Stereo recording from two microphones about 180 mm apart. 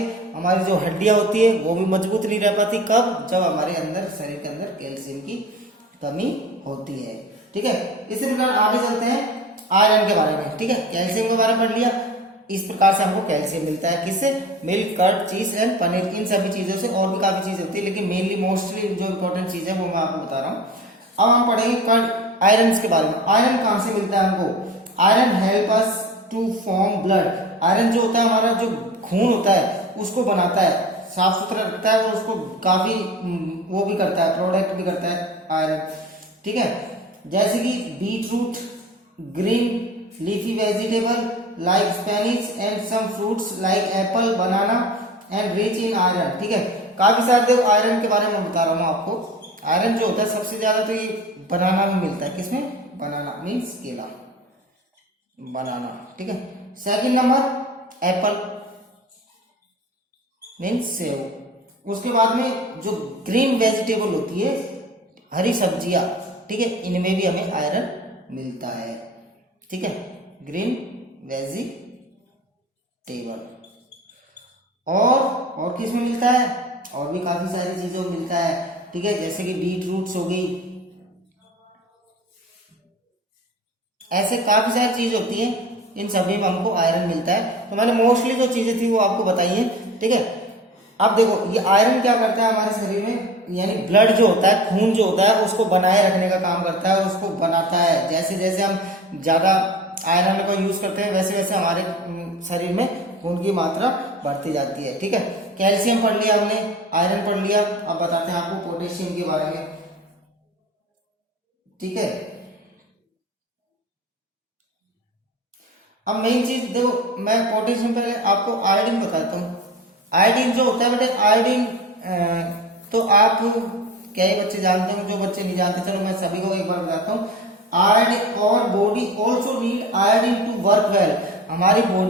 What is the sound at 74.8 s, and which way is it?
Speech, 50° right (ahead or behind).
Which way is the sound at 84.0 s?
50° right (ahead or behind).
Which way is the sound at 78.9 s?
50° right (ahead or behind).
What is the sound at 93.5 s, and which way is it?
A man's voice, 45° right (ahead or behind).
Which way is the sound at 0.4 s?
50° right (ahead or behind).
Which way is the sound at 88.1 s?
45° right (ahead or behind).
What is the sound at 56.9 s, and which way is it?
A man's voice, 50° right (ahead or behind).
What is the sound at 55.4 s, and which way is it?
A man's voice, 50° right (ahead or behind).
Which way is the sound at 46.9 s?
40° right (ahead or behind).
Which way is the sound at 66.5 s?
50° right (ahead or behind).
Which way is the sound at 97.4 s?
50° right (ahead or behind).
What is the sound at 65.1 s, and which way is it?
A woman's voice, 50° right (ahead or behind).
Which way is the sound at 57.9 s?
50° right (ahead or behind).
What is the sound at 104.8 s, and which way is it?
A woman's voice, 45° right (ahead or behind).